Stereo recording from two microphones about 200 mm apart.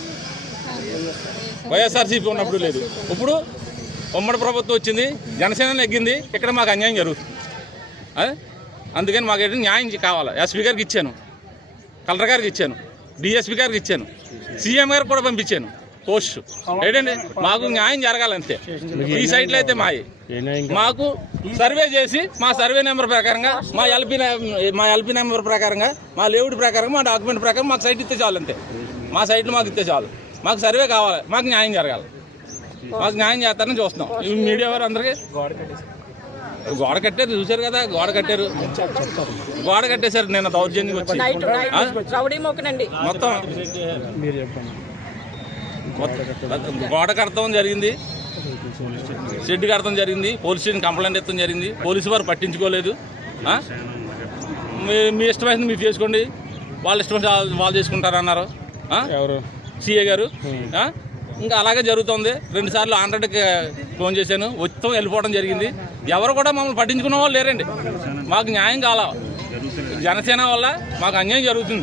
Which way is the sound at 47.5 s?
30° right (ahead or behind).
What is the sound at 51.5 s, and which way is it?
Speech, 5° left (ahead or behind).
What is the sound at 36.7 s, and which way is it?
A man's voice, 5° right (ahead or behind).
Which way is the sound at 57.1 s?
35° right (ahead or behind).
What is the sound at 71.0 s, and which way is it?
Speech, 25° right (ahead or behind).